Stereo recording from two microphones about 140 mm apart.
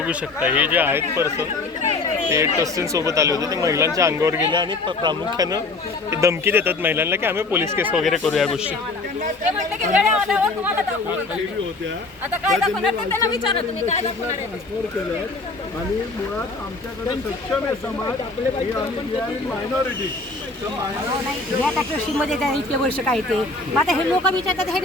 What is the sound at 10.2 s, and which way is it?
Speech, 5° right (ahead or behind).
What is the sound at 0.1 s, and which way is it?
Speech, 10° right (ahead or behind).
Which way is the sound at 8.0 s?
Centre (ahead or behind).